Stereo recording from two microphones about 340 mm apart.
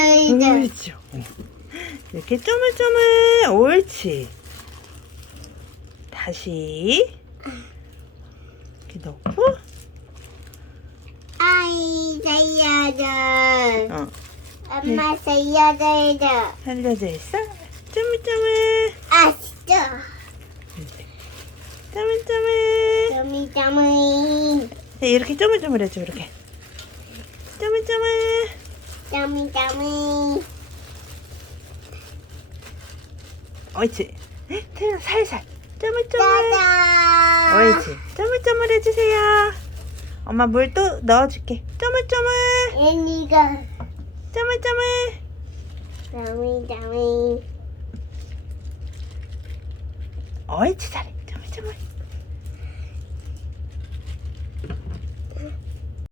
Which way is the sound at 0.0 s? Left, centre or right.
Centre.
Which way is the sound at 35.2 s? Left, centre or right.
Right.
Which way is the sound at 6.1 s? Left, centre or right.
Centre.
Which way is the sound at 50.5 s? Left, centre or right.
Centre.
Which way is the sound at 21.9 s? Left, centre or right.
Centre.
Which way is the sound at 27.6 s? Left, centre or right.
Centre.